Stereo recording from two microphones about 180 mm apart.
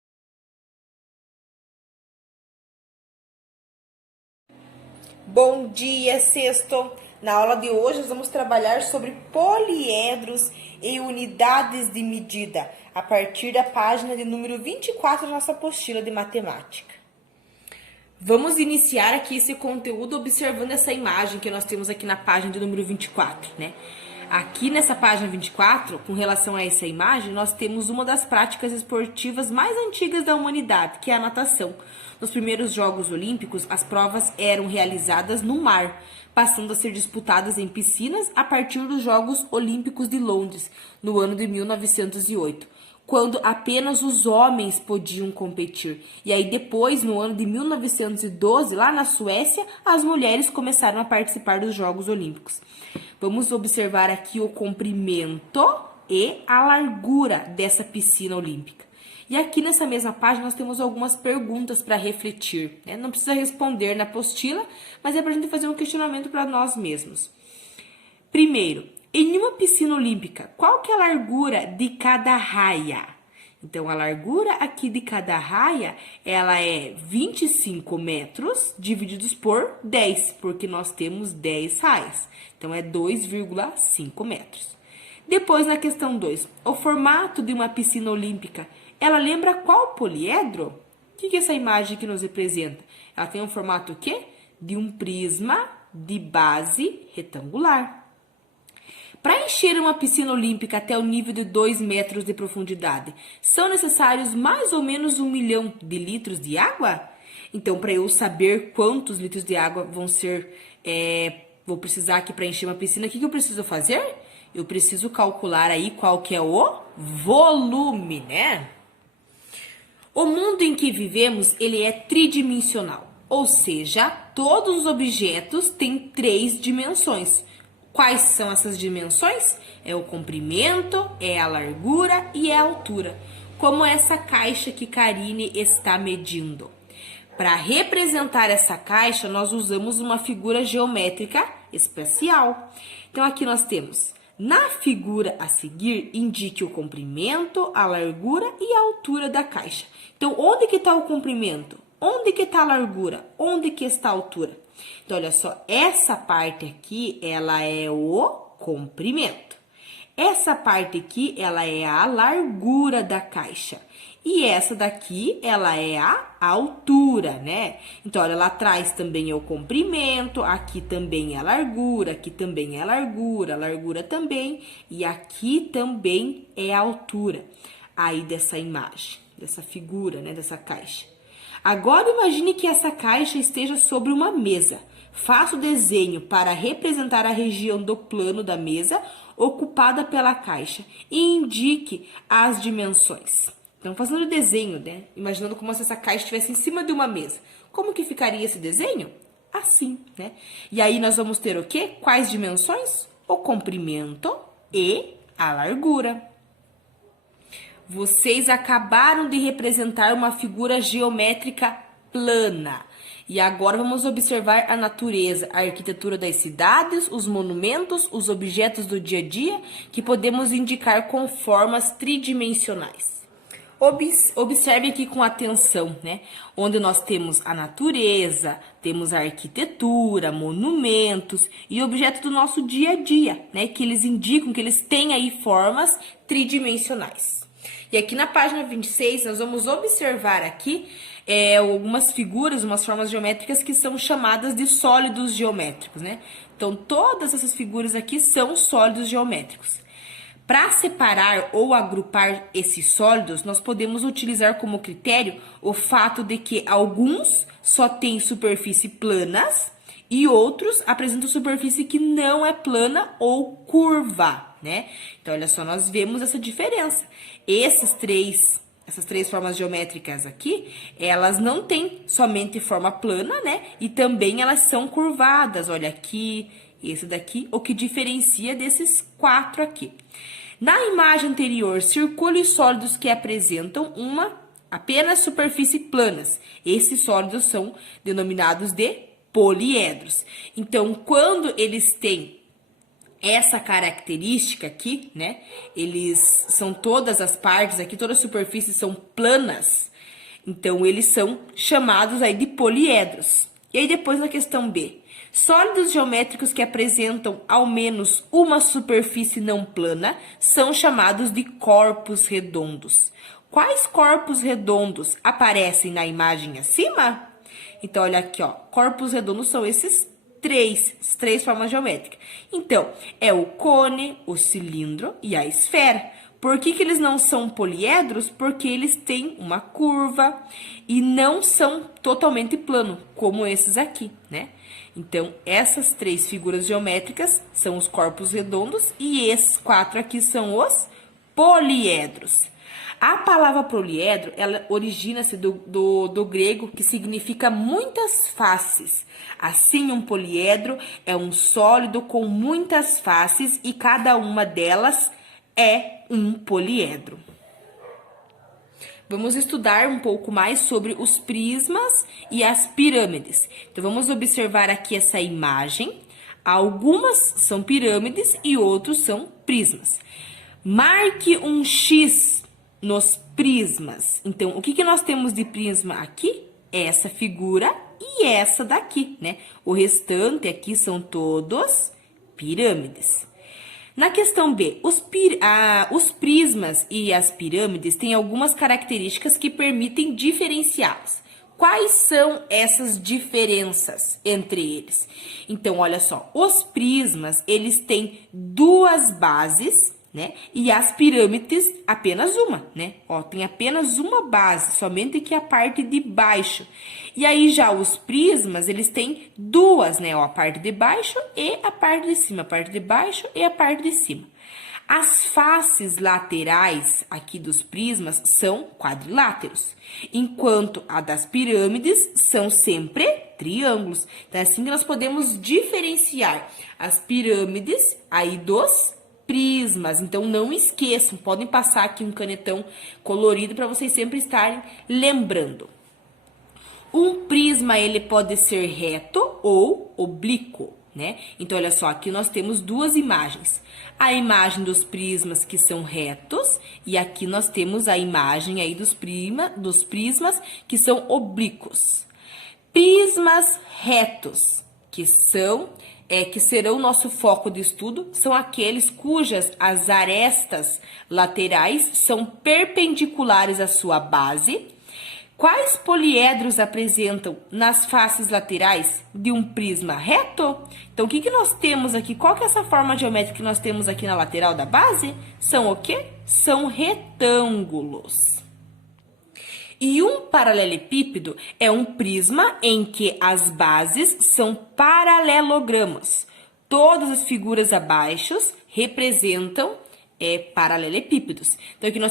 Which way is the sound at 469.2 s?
40° left (ahead or behind).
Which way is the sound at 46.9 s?
25° left (ahead or behind).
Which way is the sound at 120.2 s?
30° left (ahead or behind).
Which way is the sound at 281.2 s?
35° left (ahead or behind).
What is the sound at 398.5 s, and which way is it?
A woman's voice, 35° left (ahead or behind).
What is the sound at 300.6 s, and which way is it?
A woman's voice, 35° left (ahead or behind).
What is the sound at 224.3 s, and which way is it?
A woman's voice, 30° left (ahead or behind).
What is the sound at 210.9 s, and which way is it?
A woman's voice, 35° left (ahead or behind).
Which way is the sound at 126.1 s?
35° left (ahead or behind).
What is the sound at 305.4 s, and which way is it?
A woman's voice, 45° left (ahead or behind).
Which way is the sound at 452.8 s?
25° left (ahead or behind).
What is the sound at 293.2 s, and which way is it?
A woman's voice, 35° left (ahead or behind).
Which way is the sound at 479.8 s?
30° left (ahead or behind).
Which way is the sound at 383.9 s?
35° left (ahead or behind).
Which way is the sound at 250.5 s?
35° left (ahead or behind).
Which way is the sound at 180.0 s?
35° left (ahead or behind).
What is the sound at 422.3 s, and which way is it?
A woman's voice, 35° left (ahead or behind).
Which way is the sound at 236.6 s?
20° left (ahead or behind).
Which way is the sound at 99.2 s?
35° left (ahead or behind).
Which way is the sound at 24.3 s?
35° left (ahead or behind).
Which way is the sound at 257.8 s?
35° left (ahead or behind).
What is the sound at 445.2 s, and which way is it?
A woman's voice, 35° left (ahead or behind).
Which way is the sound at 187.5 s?
40° left (ahead or behind).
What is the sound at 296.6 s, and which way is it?
A woman's voice, 40° left (ahead or behind).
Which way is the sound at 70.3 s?
35° left (ahead or behind).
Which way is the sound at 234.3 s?
40° left (ahead or behind).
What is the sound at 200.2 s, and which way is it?
A woman's voice, 30° left (ahead or behind).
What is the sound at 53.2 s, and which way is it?
A woman's voice, 35° left (ahead or behind).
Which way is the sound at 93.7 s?
35° left (ahead or behind).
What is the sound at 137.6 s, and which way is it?
A woman's voice, 25° left (ahead or behind).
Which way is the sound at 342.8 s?
30° left (ahead or behind).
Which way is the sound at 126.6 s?
35° left (ahead or behind).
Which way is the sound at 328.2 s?
40° left (ahead or behind).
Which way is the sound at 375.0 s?
35° left (ahead or behind).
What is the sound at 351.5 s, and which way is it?
A woman's voice, 30° left (ahead or behind).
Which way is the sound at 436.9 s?
40° left (ahead or behind).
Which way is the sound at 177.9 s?
35° left (ahead or behind).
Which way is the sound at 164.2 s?
35° left (ahead or behind).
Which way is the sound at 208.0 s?
30° left (ahead or behind).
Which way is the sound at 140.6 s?
35° left (ahead or behind).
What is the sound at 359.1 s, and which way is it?
A woman's voice, 25° left (ahead or behind).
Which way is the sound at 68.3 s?
35° left (ahead or behind).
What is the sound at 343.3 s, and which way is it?
A woman's voice, 30° left (ahead or behind).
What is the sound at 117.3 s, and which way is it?
A woman's voice, 35° left (ahead or behind).